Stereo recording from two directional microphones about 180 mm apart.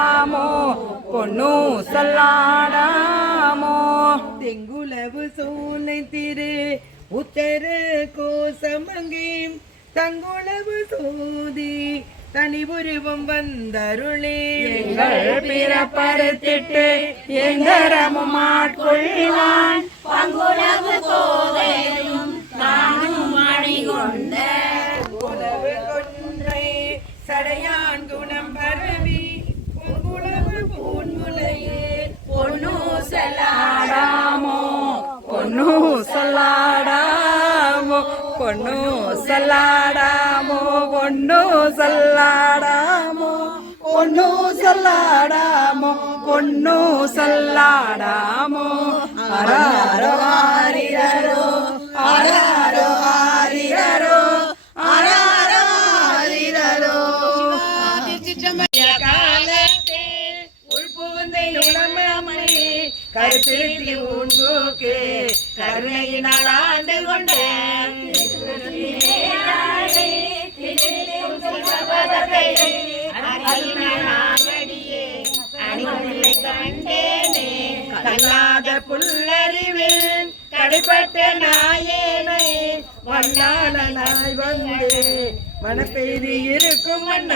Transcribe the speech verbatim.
பொண்ணு சொல்லாடாமோ தெங்குலவு சோலை திரு உத்தர கோசமங்கை தங்குளவு சோதி தனி உருவம் வந்தருளே எங்கள் பிறப்பறுத்திட்டு எங்கரமும் ஆட்கொள்வான் பங்குளவு சோதையும் தானும் மணி கொண்ட உலவு கொன்றை சடையான் குணம் பரவி பொங்குளவு பூன்முலையே பொண்ணு சொல்லாடாமோ பொண்ணு சொல்லாடாமோ பொண்ணு சொல்லாடாமோ பொண்ணு சொல்லாடாமோ பொண்ணு சொல்லாடாமோ பொண்ணு சொல்லாடாமோ ஆராரோ ஆரிரரோ ஆராரோ ஆரிரரோ ஆராரோ ஆரிரரோ சிச்சமய காலத்தே உள்புகுந்தை உடம்பமணி கருத்தீர்த்தி உன்புக்கு கருணையினால் ஆண்டு கொண்டேன் கல்லாத புல்லறிவில் கடைப்பட்ட நாயேனை வண்ணால நாய் வந்து மனப்பெய்தி இருக்கும்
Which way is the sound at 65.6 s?
40° left (ahead or behind).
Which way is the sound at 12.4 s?
55° right (ahead or behind).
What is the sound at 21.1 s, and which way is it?
Choir, 35° left (ahead or behind).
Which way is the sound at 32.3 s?
55° right (ahead or behind).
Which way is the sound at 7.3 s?
50° right (ahead or behind).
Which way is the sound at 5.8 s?
45° right (ahead or behind).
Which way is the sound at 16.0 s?
60° left (ahead or behind).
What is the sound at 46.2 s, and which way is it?
Music, 15° left (ahead or behind).